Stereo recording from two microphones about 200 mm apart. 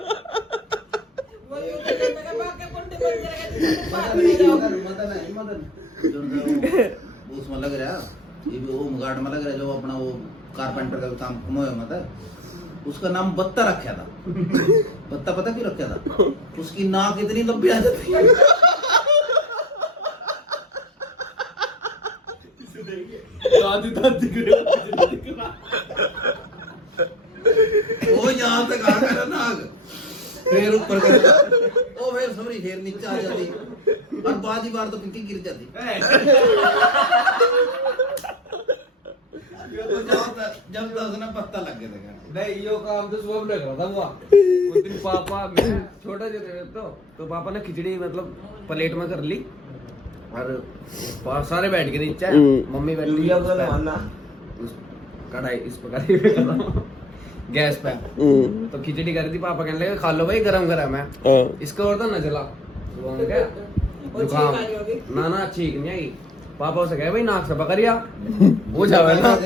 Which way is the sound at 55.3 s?
5° left (ahead or behind).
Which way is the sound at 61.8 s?
5° left (ahead or behind).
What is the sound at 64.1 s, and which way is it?
A man's voice, centre (ahead or behind).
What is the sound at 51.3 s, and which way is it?
A man's voice, 5° left (ahead or behind).